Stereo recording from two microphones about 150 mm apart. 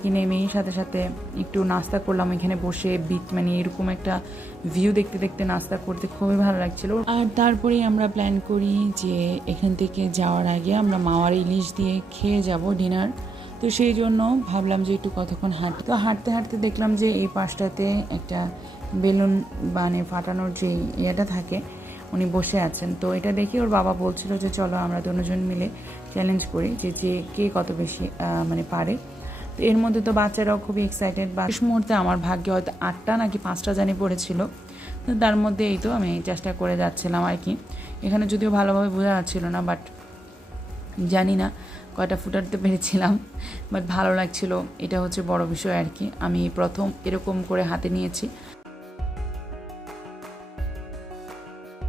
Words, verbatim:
কিনে মেয়ের সাথে সাথে একটু নাস্তা করলাম এখানে বসে, বিচ মানে এরকম একটা ভিউ দেখতে দেখতে নাস্তা করতে খুবই ভালো লাগছিল। আর তারপরেই আমরা প্ল্যান করি যে এখান থেকে যাওয়ার আগে আমরা মাওয়ার ইলিশ দিয়ে খেয়ে যাব ডিনার। তো সেই জন্য ভাবলাম যে একটু কতক্ষণ হাঁটি। তো হাঁটতে হাঁটতে দেখলাম যে এই পাশটাতে একটা বেলুন মানে ফাটানোর যে ইয়েটা থাকে উনি বসে আছেন। তো এটা দেখে ওর বাবা বলছিল যে চলো আমরা দুজন মিলে চ্যালেঞ্জ করি যে যে কে কত বেশি মানে পারে। তো এর মধ্যে তো বাচ্চারাও খুবই এক্সাইটেড। শেষ মুহূর্তে আমার ভাগ্যে হয়তো আটটা নাকি পাঁচটা জানি পড়েছিল, তো তার মধ্যে এই তো আমি চেষ্টা করে যাচ্ছিলাম আর কি। এখানে যদিও ভালোভাবে বোঝা যাচ্ছিল না, বাট জানি না কয়টা ফুটাতে পেরেছিলাম, বাট ভালো লাগছিল, এটা হচ্ছে বড় বিষয় আর কি। আমি প্রথম এরকম করে হাতে নিয়েছি।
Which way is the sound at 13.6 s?
45° right (ahead or behind).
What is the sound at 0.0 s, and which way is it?
Speech, 10° right (ahead or behind).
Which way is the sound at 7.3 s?
55° right (ahead or behind).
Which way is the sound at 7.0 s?
40° right (ahead or behind).